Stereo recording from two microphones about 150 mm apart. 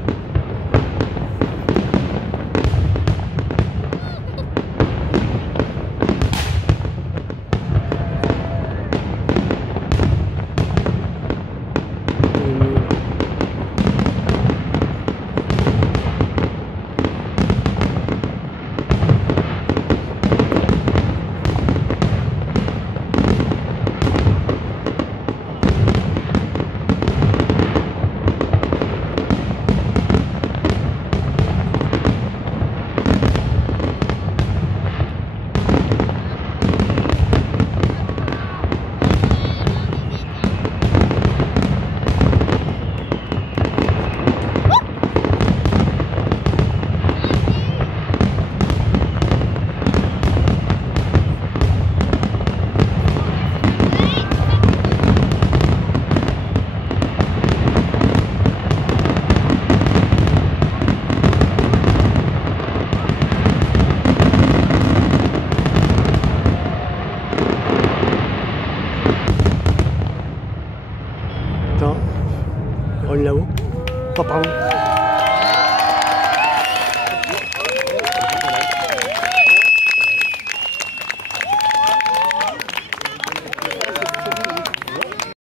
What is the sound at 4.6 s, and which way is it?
Fireworks, 15° right (ahead or behind).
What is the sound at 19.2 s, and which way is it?
Fireworks, 15° right (ahead or behind).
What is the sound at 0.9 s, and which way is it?
Fireworks, 15° right (ahead or behind).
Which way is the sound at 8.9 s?
15° right (ahead or behind).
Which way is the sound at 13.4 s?
15° right (ahead or behind).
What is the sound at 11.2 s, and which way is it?
Fireworks, 15° right (ahead or behind).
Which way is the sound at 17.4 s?
20° right (ahead or behind).